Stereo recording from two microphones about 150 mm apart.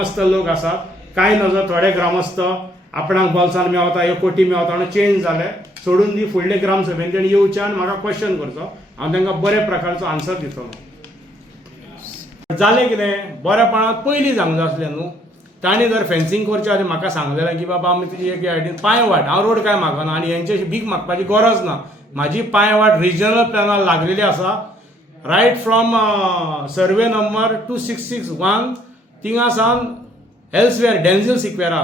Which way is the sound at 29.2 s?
10° right (ahead or behind).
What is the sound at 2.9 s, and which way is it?
A man's voice, centre (ahead or behind).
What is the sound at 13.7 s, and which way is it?
A man's voice, 10° right (ahead or behind).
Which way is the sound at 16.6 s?
10° right (ahead or behind).